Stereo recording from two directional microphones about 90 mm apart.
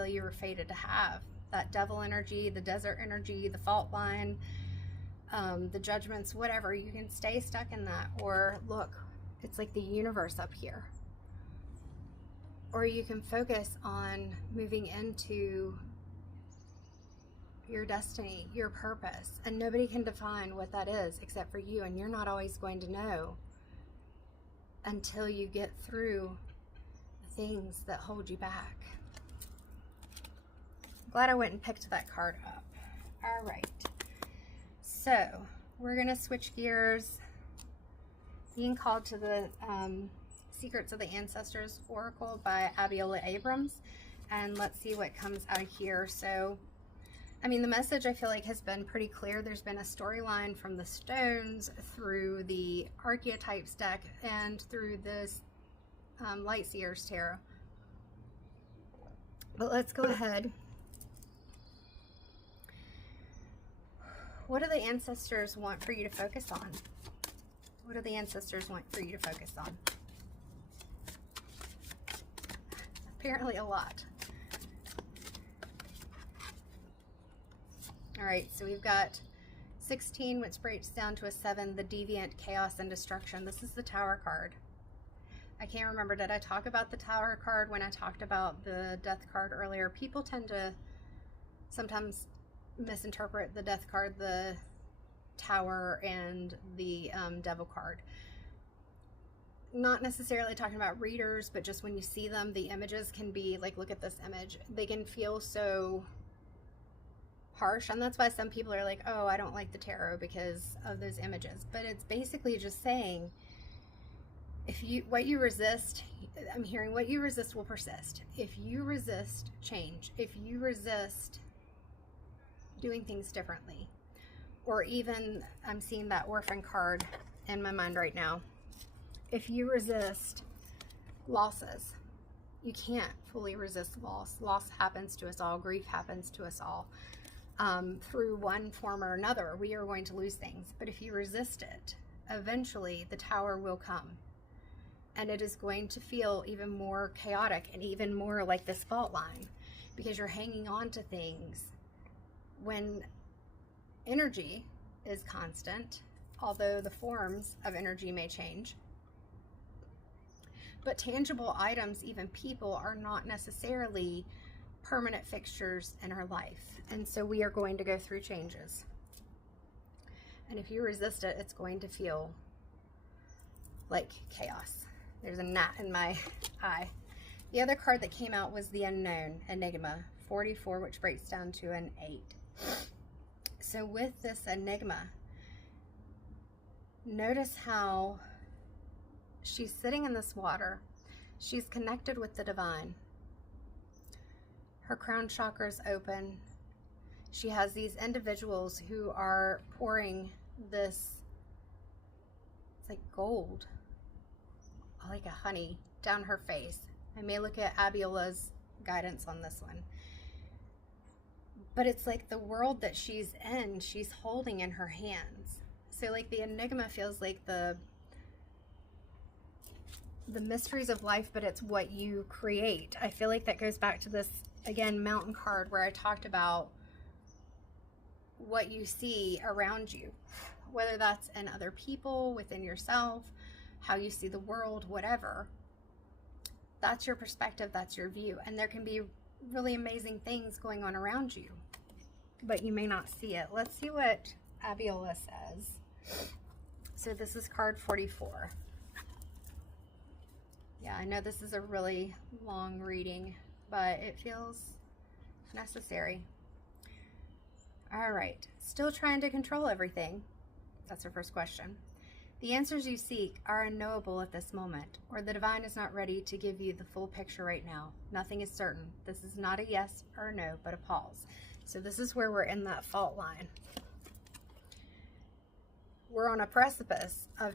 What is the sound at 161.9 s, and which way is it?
Speech, 40° left (ahead or behind).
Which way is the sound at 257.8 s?
35° left (ahead or behind).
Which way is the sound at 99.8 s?
45° left (ahead or behind).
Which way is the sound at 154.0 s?
45° left (ahead or behind).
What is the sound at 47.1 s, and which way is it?
A woman's voice, 40° left (ahead or behind).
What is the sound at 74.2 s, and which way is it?
Shuffling cards, centre (ahead or behind).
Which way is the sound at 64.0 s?
40° left (ahead or behind).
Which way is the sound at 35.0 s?
35° left (ahead or behind).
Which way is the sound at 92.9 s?
40° left (ahead or behind).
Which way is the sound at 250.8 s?
40° left (ahead or behind).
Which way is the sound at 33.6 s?
25° right (ahead or behind).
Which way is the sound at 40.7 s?
40° left (ahead or behind).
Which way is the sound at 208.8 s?
40° left (ahead or behind).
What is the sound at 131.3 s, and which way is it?
Speech, 45° left (ahead or behind).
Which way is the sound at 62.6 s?
40° left (ahead or behind).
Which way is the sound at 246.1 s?
30° left (ahead or behind).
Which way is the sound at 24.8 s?
40° left (ahead or behind).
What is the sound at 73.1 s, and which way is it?
A woman's voice, 40° left (ahead or behind).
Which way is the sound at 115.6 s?
45° left (ahead or behind).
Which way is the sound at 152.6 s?
40° left (ahead or behind).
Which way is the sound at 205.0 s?
45° left (ahead or behind).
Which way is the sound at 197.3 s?
40° left (ahead or behind).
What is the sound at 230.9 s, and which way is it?
A woman's voice, 40° left (ahead or behind).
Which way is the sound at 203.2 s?
35° left (ahead or behind).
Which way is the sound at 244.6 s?
20° left (ahead or behind).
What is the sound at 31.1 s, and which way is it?
A woman's voice, 30° left (ahead or behind).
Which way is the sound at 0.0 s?
40° left (ahead or behind).